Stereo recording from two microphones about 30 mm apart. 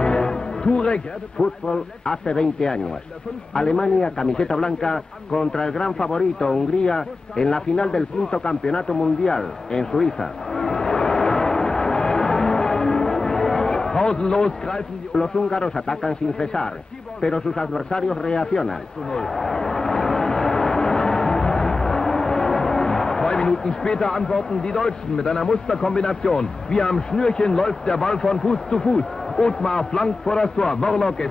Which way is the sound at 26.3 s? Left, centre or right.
Left.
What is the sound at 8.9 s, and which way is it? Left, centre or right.
Vehicle, left.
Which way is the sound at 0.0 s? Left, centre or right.
Left.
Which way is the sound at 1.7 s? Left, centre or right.
Left.